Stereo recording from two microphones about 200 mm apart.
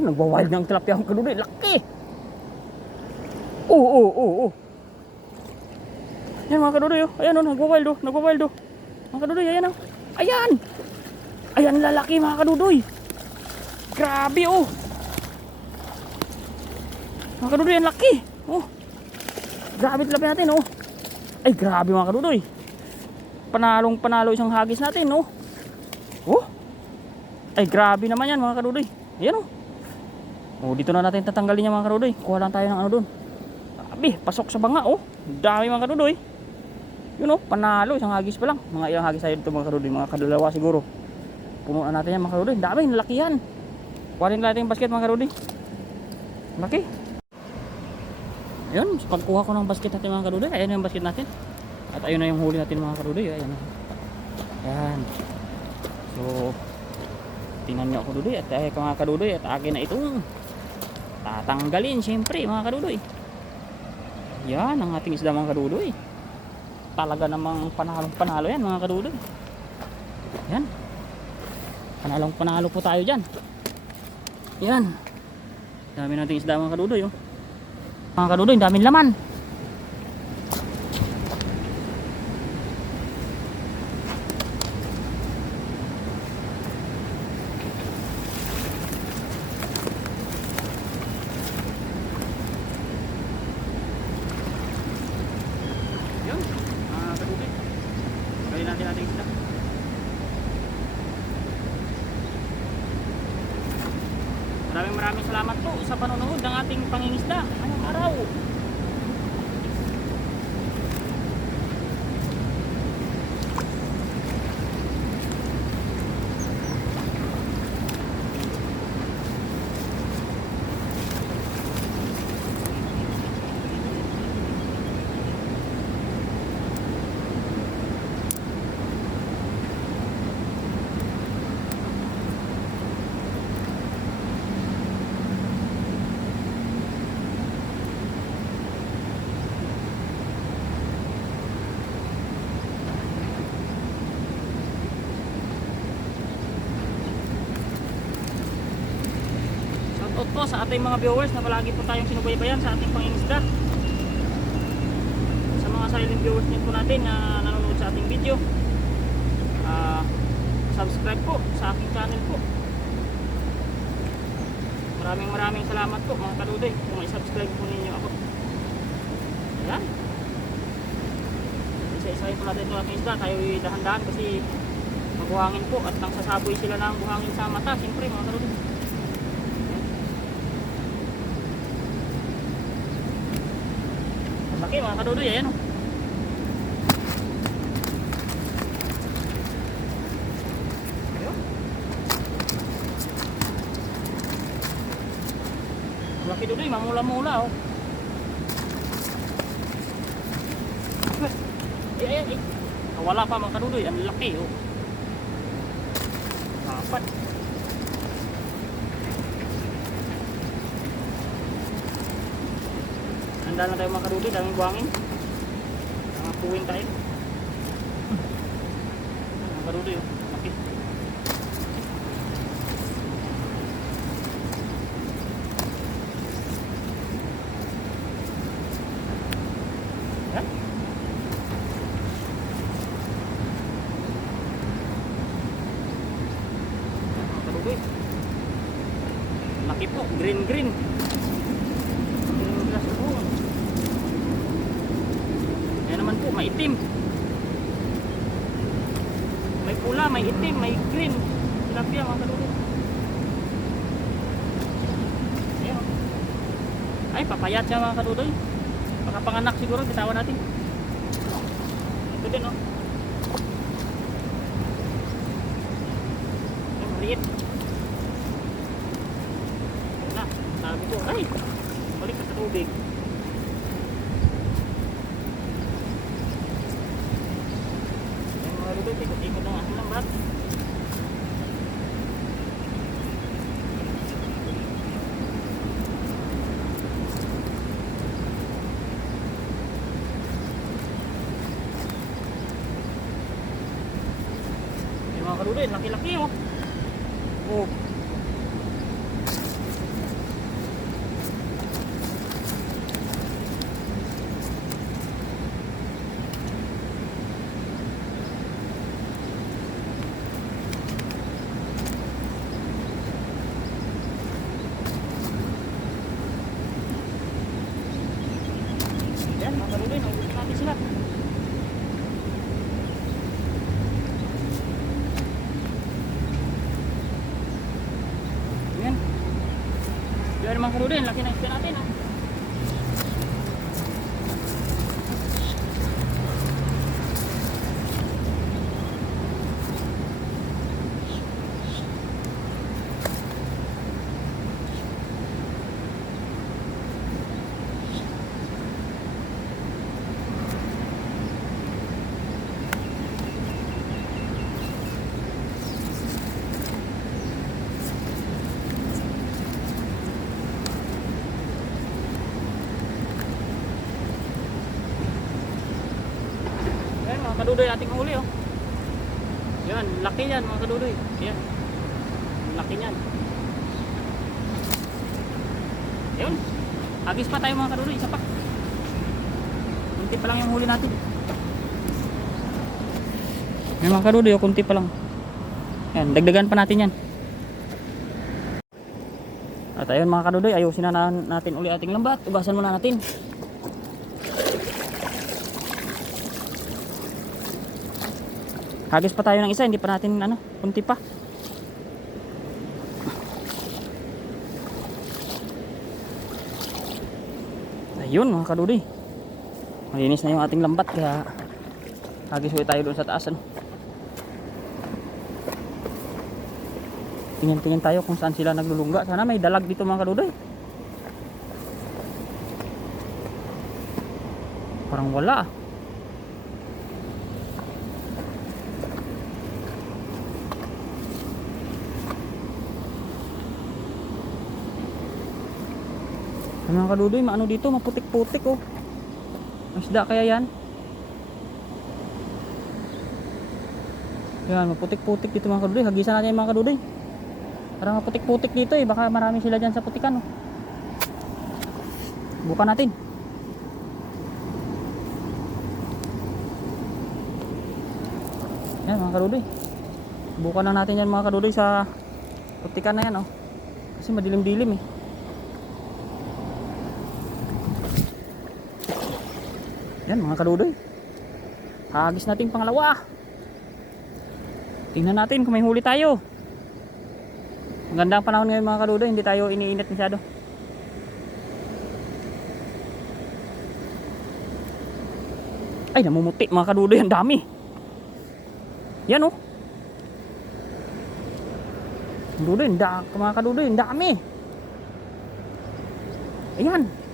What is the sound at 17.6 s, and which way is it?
Speech, 5° left (ahead or behind).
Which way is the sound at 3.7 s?
10° left (ahead or behind).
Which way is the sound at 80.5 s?
20° left (ahead or behind).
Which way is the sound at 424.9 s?
5° left (ahead or behind).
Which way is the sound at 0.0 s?
15° left (ahead or behind).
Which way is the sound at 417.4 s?
20° left (ahead or behind).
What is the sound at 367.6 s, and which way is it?
Speech, 5° left (ahead or behind).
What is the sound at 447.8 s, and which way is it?
Speech, 20° left (ahead or behind).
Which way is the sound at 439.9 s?
5° left (ahead or behind).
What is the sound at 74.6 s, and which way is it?
Speech, 20° right (ahead or behind).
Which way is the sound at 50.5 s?
Centre (ahead or behind).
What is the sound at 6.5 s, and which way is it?
Speech, 10° left (ahead or behind).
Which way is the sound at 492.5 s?
15° left (ahead or behind).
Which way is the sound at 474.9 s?
20° left (ahead or behind).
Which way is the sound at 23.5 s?
5° left (ahead or behind).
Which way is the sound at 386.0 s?
5° left (ahead or behind).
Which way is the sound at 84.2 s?
25° right (ahead or behind).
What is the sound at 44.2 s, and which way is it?
Speech, 5° left (ahead or behind).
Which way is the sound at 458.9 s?
20° left (ahead or behind).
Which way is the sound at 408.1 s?
Centre (ahead or behind).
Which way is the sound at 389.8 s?
10° left (ahead or behind).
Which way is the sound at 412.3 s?
15° left (ahead or behind).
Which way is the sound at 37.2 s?
5° left (ahead or behind).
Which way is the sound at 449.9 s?
15° left (ahead or behind).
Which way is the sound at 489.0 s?
10° left (ahead or behind).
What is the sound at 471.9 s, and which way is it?
Speech, 20° left (ahead or behind).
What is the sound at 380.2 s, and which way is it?
Speech, 15° left (ahead or behind).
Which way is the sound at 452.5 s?
15° left (ahead or behind).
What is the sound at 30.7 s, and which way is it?
Speech, 5° left (ahead or behind).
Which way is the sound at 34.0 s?
10° left (ahead or behind).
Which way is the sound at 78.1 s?
5° left (ahead or behind).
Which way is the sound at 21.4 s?
10° left (ahead or behind).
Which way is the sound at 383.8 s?
5° right (ahead or behind).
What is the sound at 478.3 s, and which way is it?
Speech, 15° left (ahead or behind).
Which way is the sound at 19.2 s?
5° left (ahead or behind).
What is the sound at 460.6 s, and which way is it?
Speech, 20° left (ahead or behind).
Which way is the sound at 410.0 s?
5° left (ahead or behind).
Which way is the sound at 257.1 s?
Centre (ahead or behind).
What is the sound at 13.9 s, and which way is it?
Speech, centre (ahead or behind).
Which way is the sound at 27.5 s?
5° left (ahead or behind).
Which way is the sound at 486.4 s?
Centre (ahead or behind).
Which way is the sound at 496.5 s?
10° left (ahead or behind).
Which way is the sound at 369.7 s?
5° right (ahead or behind).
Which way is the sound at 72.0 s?
25° right (ahead or behind).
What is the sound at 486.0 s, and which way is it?
Speech, 20° left (ahead or behind).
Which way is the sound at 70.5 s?
10° right (ahead or behind).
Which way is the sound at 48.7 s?
20° right (ahead or behind).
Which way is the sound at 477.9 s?
5° left (ahead or behind).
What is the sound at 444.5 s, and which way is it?
Speech, 20° left (ahead or behind).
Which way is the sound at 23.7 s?
5° left (ahead or behind).